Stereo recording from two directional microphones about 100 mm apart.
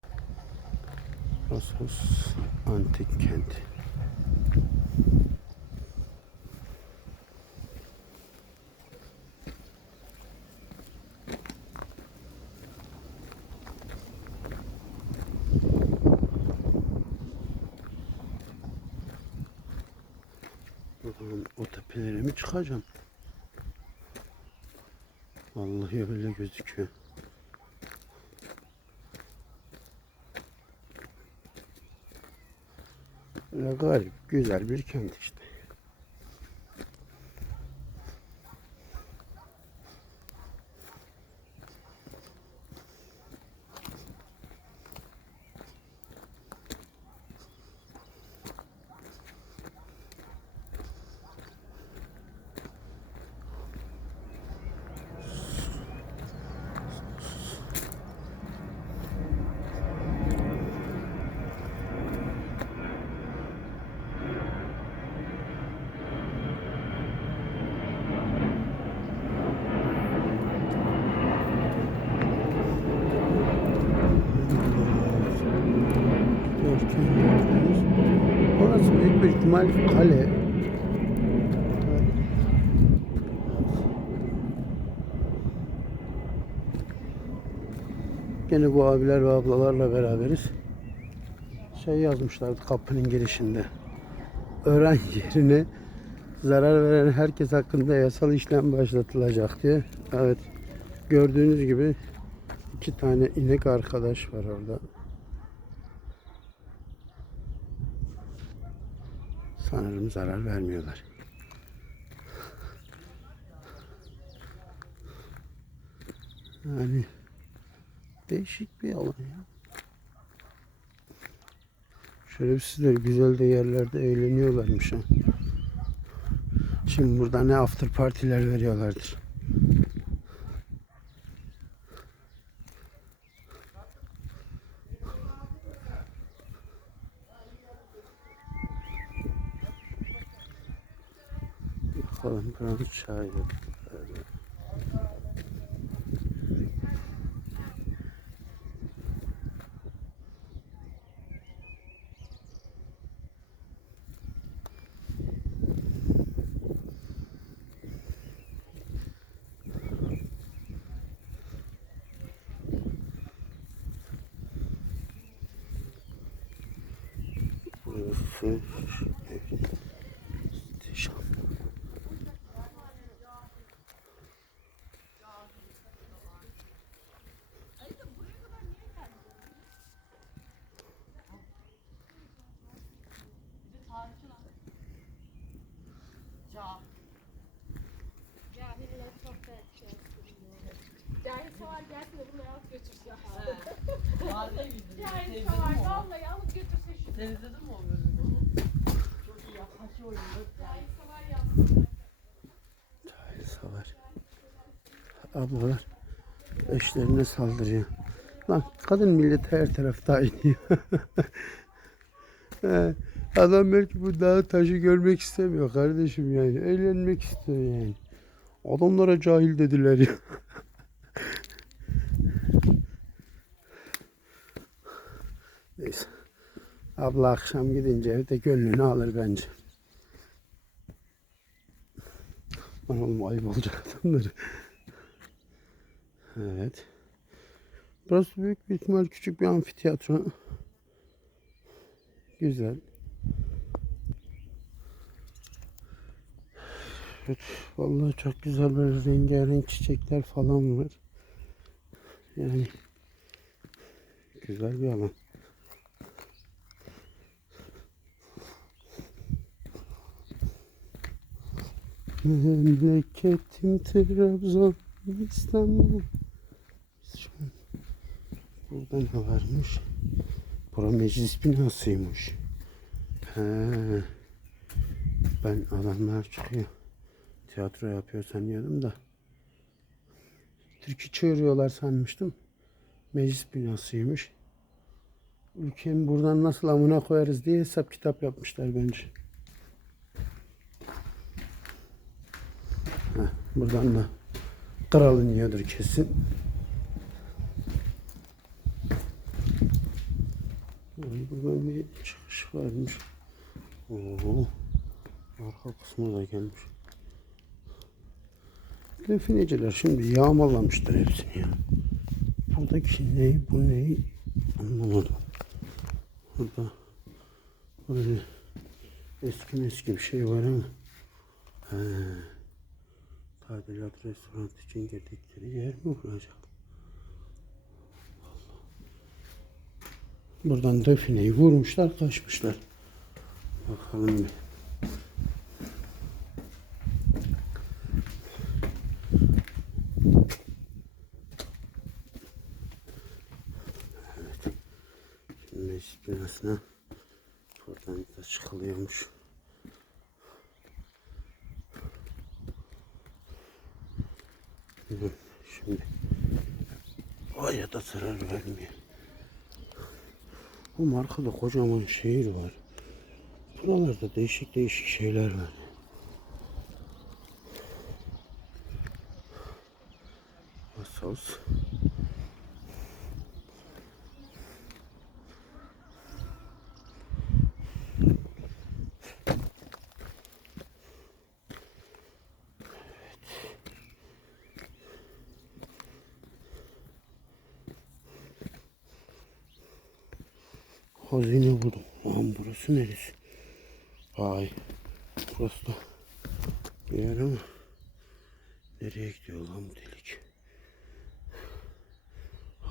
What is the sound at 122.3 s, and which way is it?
Speech, centre (ahead or behind).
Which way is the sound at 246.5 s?
10° right (ahead or behind).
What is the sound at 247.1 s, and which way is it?
Speech, 5° left (ahead or behind).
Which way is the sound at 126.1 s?
10° right (ahead or behind).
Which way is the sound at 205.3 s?
20° right (ahead or behind).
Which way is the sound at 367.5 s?
35° right (ahead or behind).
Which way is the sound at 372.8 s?
Centre (ahead or behind).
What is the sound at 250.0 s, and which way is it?
Speech, 35° right (ahead or behind).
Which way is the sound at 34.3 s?
10° right (ahead or behind).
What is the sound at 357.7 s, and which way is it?
Speech, 5° left (ahead or behind).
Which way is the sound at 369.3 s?
Centre (ahead or behind).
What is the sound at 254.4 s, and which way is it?
Speech, 5° right (ahead or behind).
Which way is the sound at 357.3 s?
20° left (ahead or behind).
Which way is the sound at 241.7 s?
35° right (ahead or behind).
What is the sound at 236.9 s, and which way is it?
Speech, 5° right (ahead or behind).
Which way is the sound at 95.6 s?
10° right (ahead or behind).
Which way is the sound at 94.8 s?
20° right (ahead or behind).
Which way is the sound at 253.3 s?
45° right (ahead or behind).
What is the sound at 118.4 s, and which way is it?
Speech, 15° right (ahead or behind).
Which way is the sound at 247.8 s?
15° right (ahead or behind).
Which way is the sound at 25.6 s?
10° right (ahead or behind).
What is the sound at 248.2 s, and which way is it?
Speech, 30° right (ahead or behind).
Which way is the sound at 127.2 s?
Centre (ahead or behind).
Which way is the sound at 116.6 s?
15° right (ahead or behind).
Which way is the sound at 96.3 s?
15° right (ahead or behind).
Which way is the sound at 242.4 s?
20° right (ahead or behind).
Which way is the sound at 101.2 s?
20° right (ahead or behind).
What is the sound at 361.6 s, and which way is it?
Speech, 65° right (ahead or behind).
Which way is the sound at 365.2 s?
60° right (ahead or behind).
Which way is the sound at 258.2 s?
20° right (ahead or behind).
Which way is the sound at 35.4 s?
30° right (ahead or behind).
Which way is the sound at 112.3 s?
15° right (ahead or behind).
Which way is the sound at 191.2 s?
25° right (ahead or behind).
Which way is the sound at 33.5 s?
25° right (ahead or behind).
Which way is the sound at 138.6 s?
30° right (ahead or behind).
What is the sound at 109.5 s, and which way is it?
Speech, 15° right (ahead or behind).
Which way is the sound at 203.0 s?
25° right (ahead or behind).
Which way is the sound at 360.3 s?
10° right (ahead or behind).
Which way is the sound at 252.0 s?
20° right (ahead or behind).